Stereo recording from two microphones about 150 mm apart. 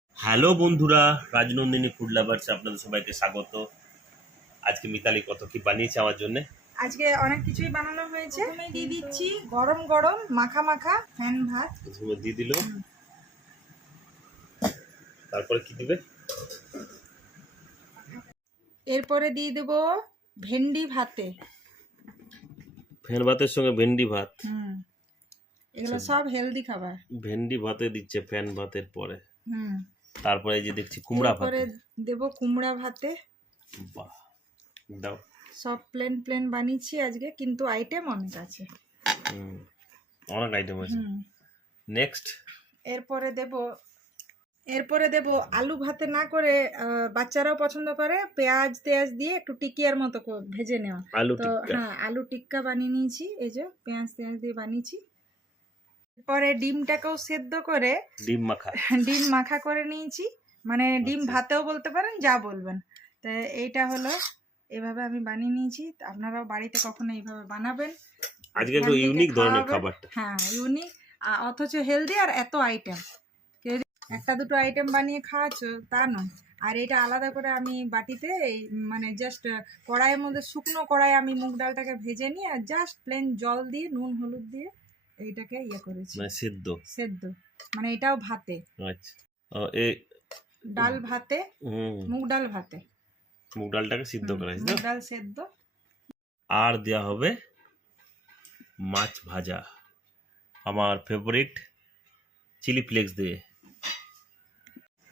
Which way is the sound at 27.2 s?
10° left (ahead or behind).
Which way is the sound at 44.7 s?
65° right (ahead or behind).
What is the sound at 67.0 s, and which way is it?
Speech, 5° right (ahead or behind).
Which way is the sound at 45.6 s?
30° right (ahead or behind).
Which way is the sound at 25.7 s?
40° right (ahead or behind).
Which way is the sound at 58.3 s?
5° left (ahead or behind).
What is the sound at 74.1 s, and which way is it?
Speech, 35° right (ahead or behind).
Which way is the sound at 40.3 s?
10° left (ahead or behind).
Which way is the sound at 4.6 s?
15° right (ahead or behind).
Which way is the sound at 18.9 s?
30° right (ahead or behind).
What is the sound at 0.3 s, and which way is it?
Speech, 15° right (ahead or behind).